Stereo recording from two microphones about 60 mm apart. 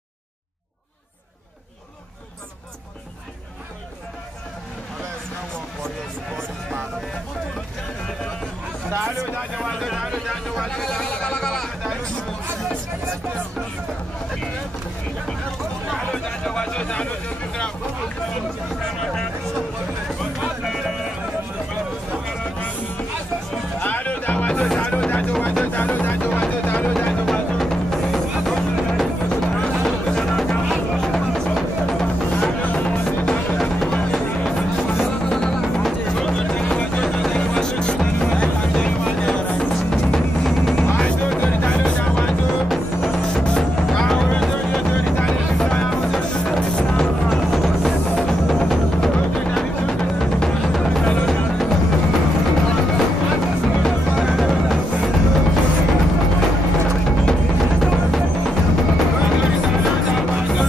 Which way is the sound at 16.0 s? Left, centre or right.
Centre.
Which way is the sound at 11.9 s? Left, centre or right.
Centre.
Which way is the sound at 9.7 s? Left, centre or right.
Centre.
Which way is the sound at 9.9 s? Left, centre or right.
Centre.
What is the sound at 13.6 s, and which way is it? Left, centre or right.
Music, centre.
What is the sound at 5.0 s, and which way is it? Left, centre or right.
Music, centre.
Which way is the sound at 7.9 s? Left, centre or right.
Centre.